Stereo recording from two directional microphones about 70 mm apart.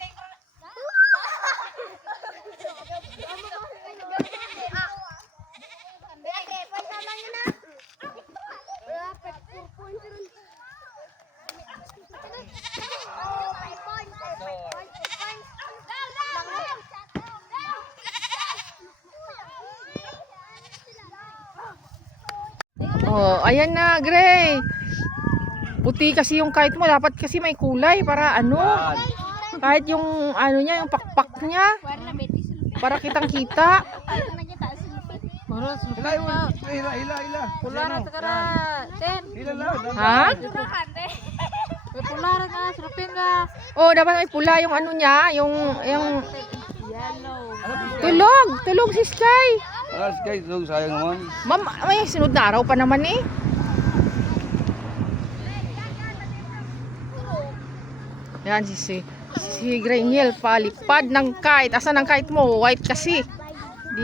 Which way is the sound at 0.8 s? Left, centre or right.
Right.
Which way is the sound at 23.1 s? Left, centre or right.
Centre.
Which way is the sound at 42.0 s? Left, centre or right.
Left.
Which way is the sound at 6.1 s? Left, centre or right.
Right.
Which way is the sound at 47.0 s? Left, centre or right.
Left.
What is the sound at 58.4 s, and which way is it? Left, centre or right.
Speech, centre.